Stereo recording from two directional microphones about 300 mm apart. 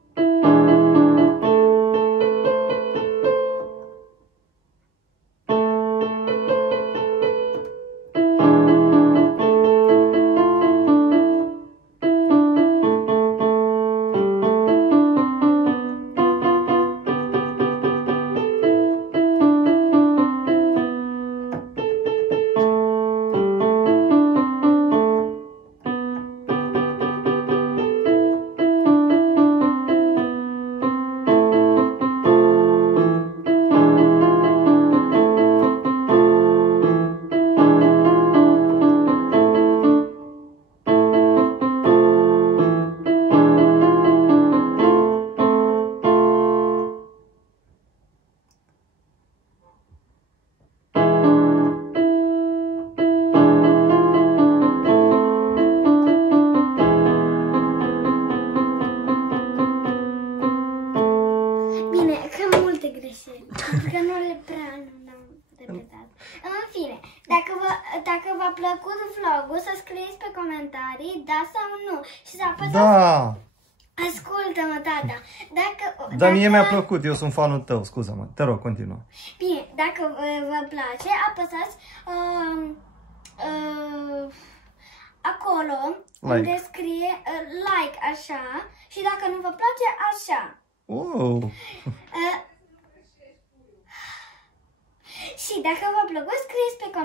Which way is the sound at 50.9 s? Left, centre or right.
Right.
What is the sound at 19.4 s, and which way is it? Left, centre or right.
Music, right.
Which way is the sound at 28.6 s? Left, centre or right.
Right.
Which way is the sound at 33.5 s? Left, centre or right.
Right.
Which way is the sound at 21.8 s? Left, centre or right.
Right.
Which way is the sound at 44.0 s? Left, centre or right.
Centre.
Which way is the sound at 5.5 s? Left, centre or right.
Centre.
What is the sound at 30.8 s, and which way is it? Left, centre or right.
Keyboard, right.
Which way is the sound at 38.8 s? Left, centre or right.
Right.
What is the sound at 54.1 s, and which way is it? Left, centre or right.
Music, right.